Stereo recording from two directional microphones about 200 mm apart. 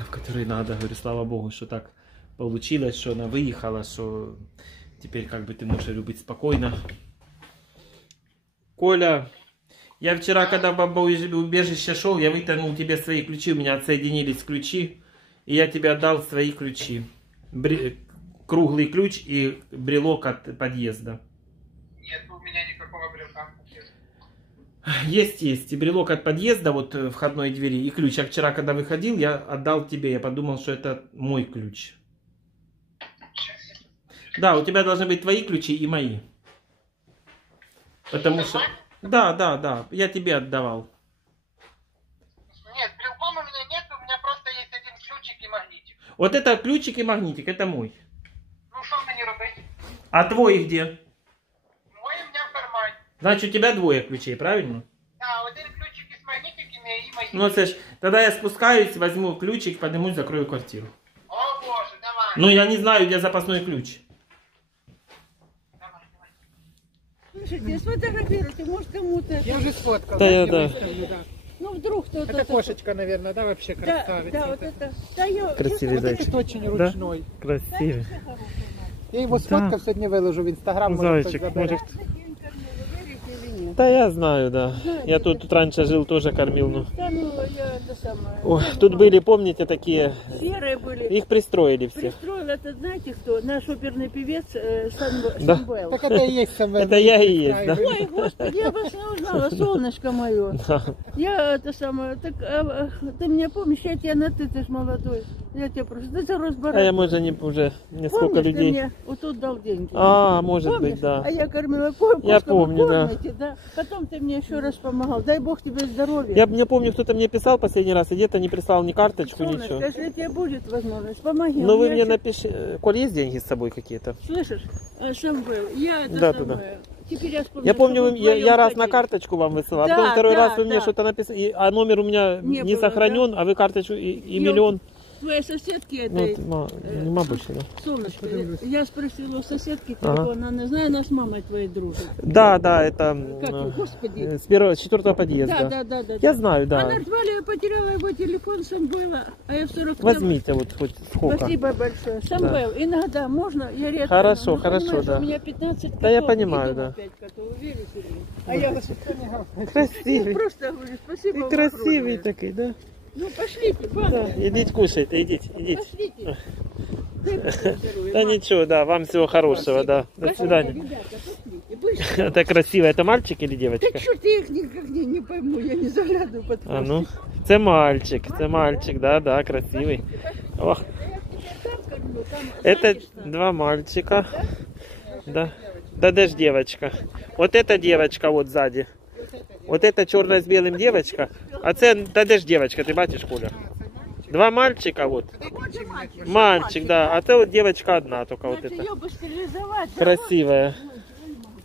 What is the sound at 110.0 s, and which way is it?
A man's voice, 25° left (ahead or behind).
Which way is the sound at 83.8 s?
25° left (ahead or behind).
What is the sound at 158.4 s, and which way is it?
Speech, 40° left (ahead or behind).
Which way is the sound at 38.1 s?
20° right (ahead or behind).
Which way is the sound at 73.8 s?
55° left (ahead or behind).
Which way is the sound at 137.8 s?
55° right (ahead or behind).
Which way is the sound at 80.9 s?
5° left (ahead or behind).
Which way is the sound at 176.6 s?
Centre (ahead or behind).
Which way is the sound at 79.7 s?
25° right (ahead or behind).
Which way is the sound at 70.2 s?
30° left (ahead or behind).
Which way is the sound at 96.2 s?
30° right (ahead or behind).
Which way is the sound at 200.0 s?
20° right (ahead or behind).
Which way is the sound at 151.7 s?
15° left (ahead or behind).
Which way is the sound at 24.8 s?
25° right (ahead or behind).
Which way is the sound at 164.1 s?
20° right (ahead or behind).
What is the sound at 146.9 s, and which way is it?
Speech, 55° right (ahead or behind).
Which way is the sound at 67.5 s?
55° left (ahead or behind).